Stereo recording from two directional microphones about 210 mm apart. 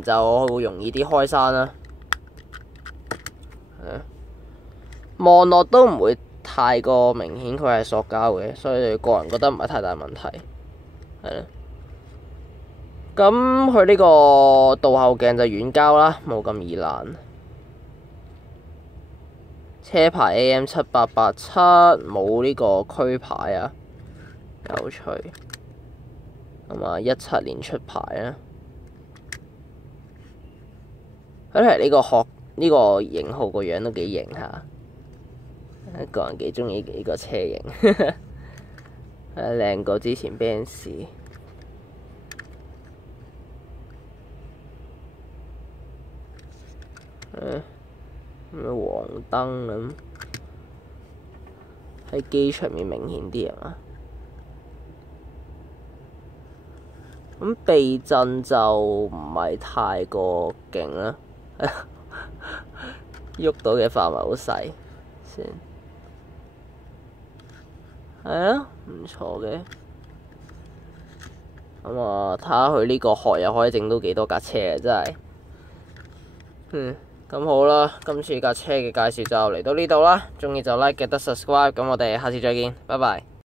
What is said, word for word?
就會容易啲開山啦。望落都唔會太過明顯佢係塑膠嘅，所以個人覺得唔係太大問題。係啦。咁佢呢個倒後鏡就軟膠啦，冇咁易爛。車牌 A M 七八八七，冇呢個區牌啊，有趣。咁啊，一七年出牌啊。睇嚟呢個殼呢個型號個樣都幾型下，個人幾中意呢個車型，係靚過之前 Benz。誒，咩黃燈咁？喺機場面明顯啲啊嘛。咁避震就唔係太過勁啦，喐到嘅範圍好細先。係啊，唔錯嘅。咁啊，睇下佢呢個殼又可以整到幾多架車啊！真係。嗯。咁好啦，今次架車嘅介紹就嚟到呢度啦，鍾意就 like 記得 subscribe，咁我哋下次再見，拜拜。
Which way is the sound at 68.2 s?
10° right (ahead or behind).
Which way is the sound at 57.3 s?
15° right (ahead or behind).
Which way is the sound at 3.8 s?
15° right (ahead or behind).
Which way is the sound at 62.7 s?
10° right (ahead or behind).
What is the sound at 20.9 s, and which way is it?
Speech, 5° left (ahead or behind).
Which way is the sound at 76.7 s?
10° right (ahead or behind).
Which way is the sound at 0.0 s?
10° right (ahead or behind).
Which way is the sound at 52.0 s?
15° right (ahead or behind).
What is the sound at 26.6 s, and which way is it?
Speech, centre (ahead or behind).